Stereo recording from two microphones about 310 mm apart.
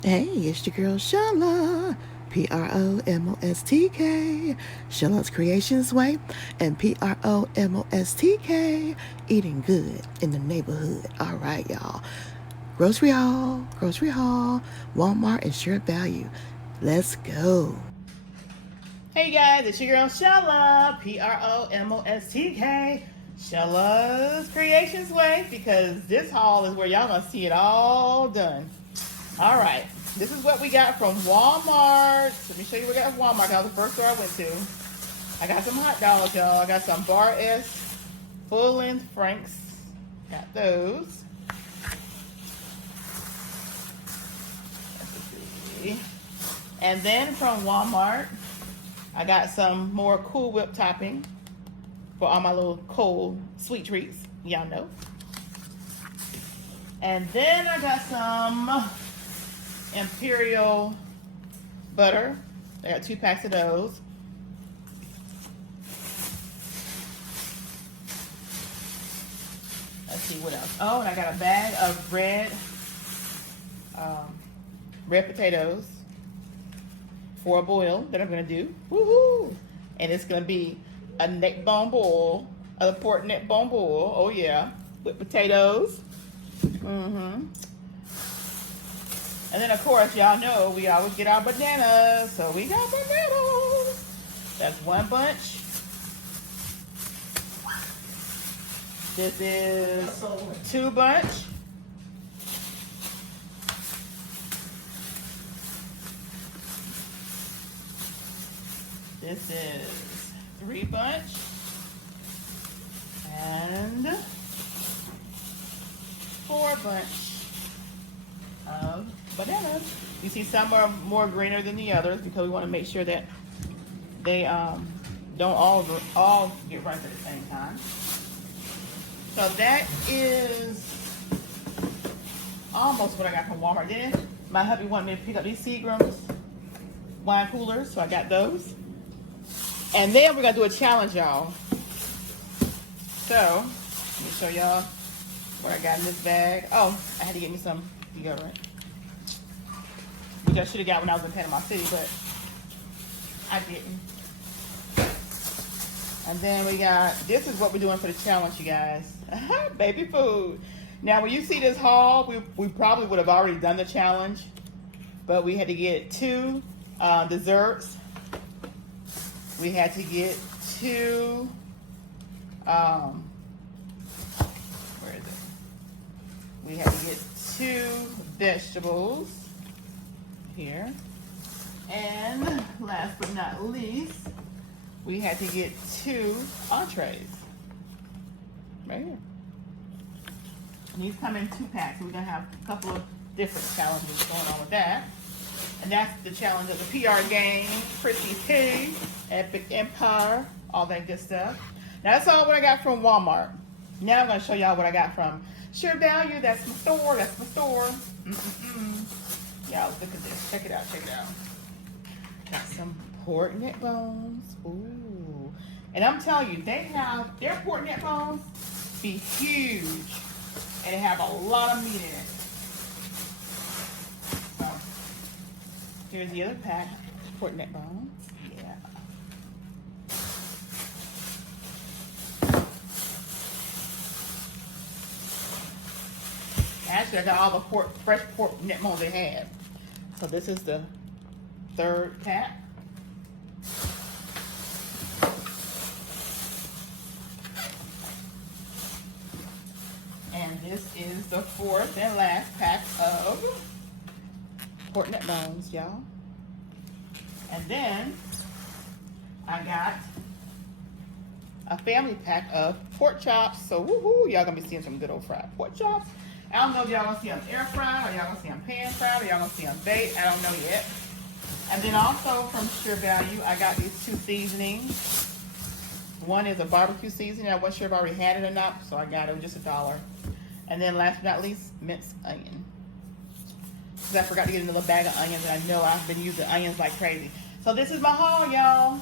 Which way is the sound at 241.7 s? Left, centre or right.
Left.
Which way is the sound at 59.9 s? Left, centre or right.
Left.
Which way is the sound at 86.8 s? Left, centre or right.
Centre.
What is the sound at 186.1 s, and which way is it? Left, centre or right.
Speech, left.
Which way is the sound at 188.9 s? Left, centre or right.
Left.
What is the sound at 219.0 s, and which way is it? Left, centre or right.
A woman's voice, left.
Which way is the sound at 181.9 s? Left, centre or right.
Centre.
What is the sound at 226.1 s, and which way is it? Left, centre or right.
Speech, left.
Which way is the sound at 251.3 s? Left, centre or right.
Left.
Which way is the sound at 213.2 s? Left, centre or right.
Left.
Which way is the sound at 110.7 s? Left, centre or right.
Left.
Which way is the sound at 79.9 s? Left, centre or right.
Left.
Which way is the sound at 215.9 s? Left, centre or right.
Left.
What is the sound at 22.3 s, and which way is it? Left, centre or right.
A woman's voice, left.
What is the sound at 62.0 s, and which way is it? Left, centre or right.
Speech, left.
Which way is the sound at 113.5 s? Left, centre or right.
Centre.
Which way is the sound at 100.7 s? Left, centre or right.
Left.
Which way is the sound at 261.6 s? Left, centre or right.
Left.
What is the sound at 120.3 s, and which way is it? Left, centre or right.
Speech, left.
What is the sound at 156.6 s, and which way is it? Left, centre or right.
Speech, left.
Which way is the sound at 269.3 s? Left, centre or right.
Left.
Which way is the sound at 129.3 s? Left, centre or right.
Left.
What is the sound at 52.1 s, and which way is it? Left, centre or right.
Speech, left.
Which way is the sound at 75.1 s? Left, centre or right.
Left.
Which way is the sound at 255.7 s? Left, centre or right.
Left.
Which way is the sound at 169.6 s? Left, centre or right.
Left.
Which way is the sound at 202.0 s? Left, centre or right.
Left.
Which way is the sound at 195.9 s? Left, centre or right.
Left.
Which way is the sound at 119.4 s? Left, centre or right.
Left.